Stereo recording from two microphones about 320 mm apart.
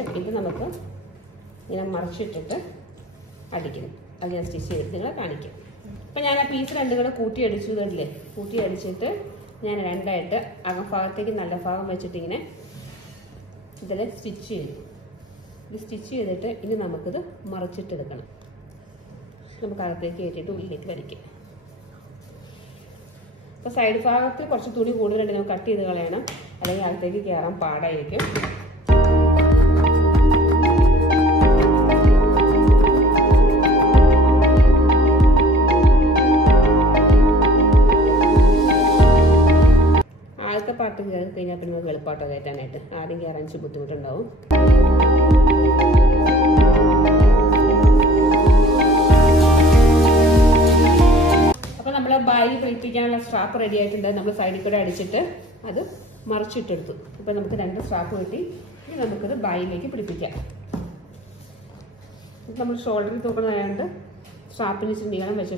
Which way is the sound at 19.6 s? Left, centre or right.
Centre.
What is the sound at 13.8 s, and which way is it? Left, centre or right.
A woman's voice, centre.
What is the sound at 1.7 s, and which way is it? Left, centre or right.
A woman's voice, centre.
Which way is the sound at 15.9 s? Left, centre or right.
Centre.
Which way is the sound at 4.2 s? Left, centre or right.
Centre.